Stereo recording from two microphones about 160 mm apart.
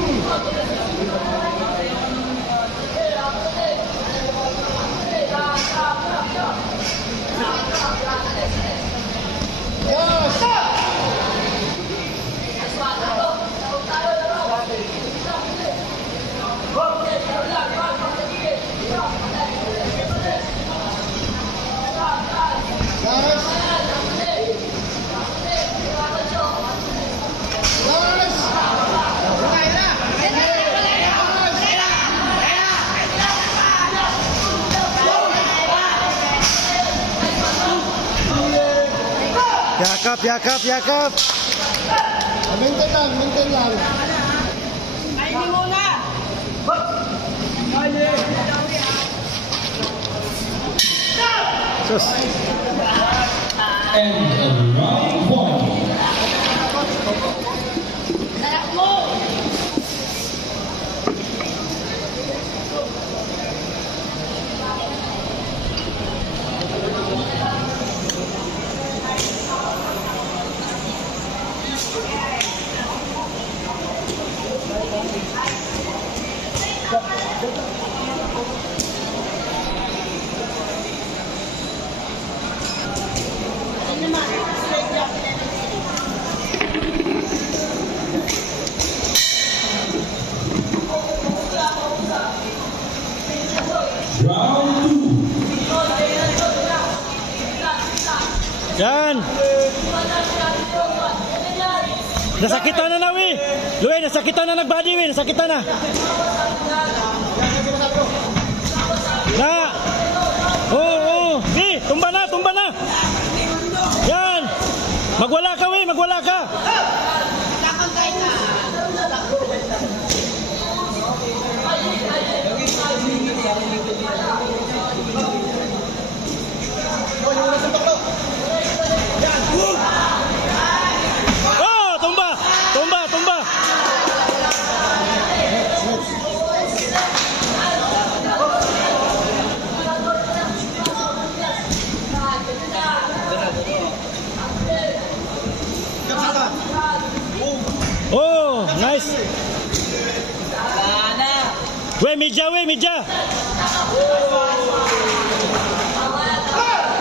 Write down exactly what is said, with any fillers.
Yakap, yakap, yakap. Maintain lang, maintain lang. Kainin muna. Sus. And a running point. Yan. Nasakitan na na, wi. Luwe, nasakitan na nagbody, wi. Nasakitan na. Na. Oo, oo. Wi, tumba na, tumba na. Yan. Magwala ka, wi. Magwala ka. Oh, tumba, tumba, tumba. Oh, nice. We, meja, we, meja.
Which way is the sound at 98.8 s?
35° left (ahead or behind).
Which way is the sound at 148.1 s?
40° left (ahead or behind).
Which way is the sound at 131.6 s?
40° left (ahead or behind).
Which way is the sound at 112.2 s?
35° left (ahead or behind).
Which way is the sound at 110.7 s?
40° left (ahead or behind).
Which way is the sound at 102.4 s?
35° left (ahead or behind).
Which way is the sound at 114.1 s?
35° left (ahead or behind).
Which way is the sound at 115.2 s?
35° left (ahead or behind).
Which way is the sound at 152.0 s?
40° left (ahead or behind).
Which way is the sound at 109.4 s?
40° left (ahead or behind).